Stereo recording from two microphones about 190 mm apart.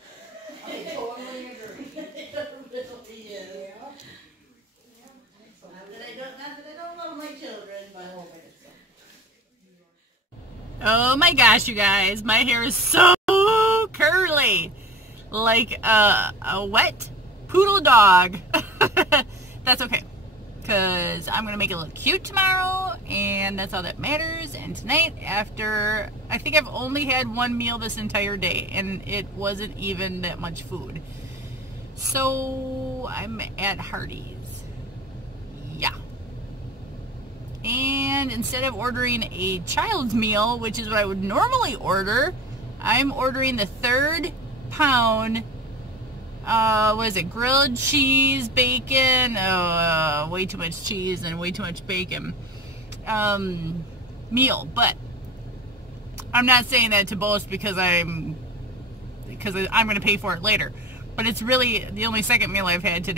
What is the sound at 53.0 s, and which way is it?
Speech, 15° right (ahead or behind).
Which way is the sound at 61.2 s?
10° right (ahead or behind).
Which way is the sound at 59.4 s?
10° right (ahead or behind).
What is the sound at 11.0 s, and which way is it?
A woman's voice, 10° right (ahead or behind).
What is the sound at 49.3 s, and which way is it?
Speech, 15° right (ahead or behind).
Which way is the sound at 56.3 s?
10° right (ahead or behind).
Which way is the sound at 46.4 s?
15° right (ahead or behind).